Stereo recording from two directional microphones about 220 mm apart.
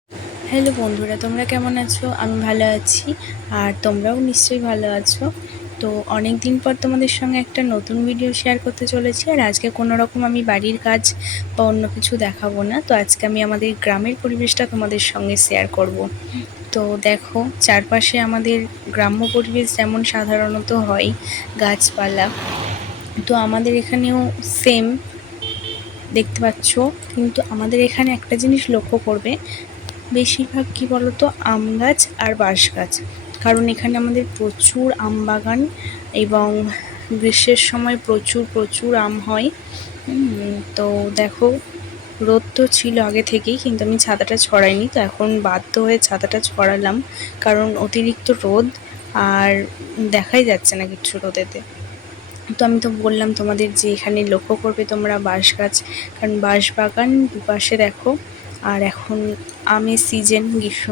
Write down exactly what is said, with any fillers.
Hello বন্ধুরা, তোমরা কেমন আছো? আমি ভালো আছি, আর তোমরাও নিশ্চয়ই ভালো আছো। তো অনেক দিন পর তোমাদের সঙ্গে একটা নতুন ভিডিও শেয়ার করতে চলেছি। আর আজকে কোনো রকম আমি বাড়ির কাজ বা অন্য কিছু দেখাবো না। তো আজকে আমি আমাদের গ্রামের পরিবেশটা তোমাদের সঙ্গে শেয়ার করব। তো দেখো, চারপাশে আমাদের গ্রাম্য পরিবেশ যেমন সাধারণত হয়, গাছপালা, তো আমাদের এখানেও সেম দেখতে পাচ্ছ। কিন্তু আমাদের এখানে একটা জিনিস লক্ষ্য করবে, বেশিরভাগ কী বলতো, আম গাছ আর বাঁশ গাছ। কারণ এখানে আমাদের প্রচুর আম বাগান এবং গ্রীষ্মের সময় প্রচুর প্রচুর আম হয়। তো দেখো, রোদ তো ছিল আগে থেকেই, কিন্তু আমি ছাতাটা ছড়াইনি। তো এখন বাধ্য হয়ে ছাতাটা ছড়ালাম, কারণ অতিরিক্ত রোদ আর দেখাই যাচ্ছে না কিছু রোদেতে। তো আমি তো বললাম তোমাদের যে এখানে লক্ষ্য করবে তোমরা বাঁশ গাছ, কারণ বাঁশ বাগান দুপাশে দেখো। আর এখন আমের সিজন, গ্রীষ্ম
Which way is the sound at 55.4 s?
35° left (ahead or behind).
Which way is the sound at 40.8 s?
30° left (ahead or behind).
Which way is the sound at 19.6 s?
35° left (ahead or behind).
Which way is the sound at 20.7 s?
30° left (ahead or behind).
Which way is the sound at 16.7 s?
35° left (ahead or behind).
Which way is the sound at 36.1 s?
30° left (ahead or behind).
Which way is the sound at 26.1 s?
30° left (ahead or behind).